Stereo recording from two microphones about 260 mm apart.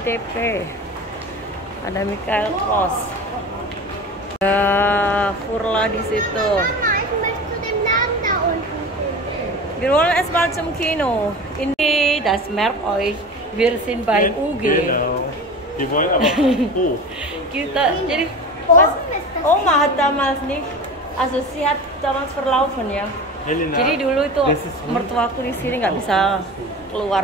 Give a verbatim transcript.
Tepe, ada Michael Kors, ada Furla di situ. Wir wollen erstmal zum Kino. In das merkt euch, wir sind bei U G. Genau. Wir wollen aber hoch. Kita, jadi was, Oma hat damals nicht, also sie hat damals verlaufen ya. Helena, jadi dulu itu mertuaku di sini nggak bisa keluar.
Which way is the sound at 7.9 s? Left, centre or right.
Right.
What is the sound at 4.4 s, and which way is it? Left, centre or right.
Speech, centre.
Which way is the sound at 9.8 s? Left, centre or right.
Centre.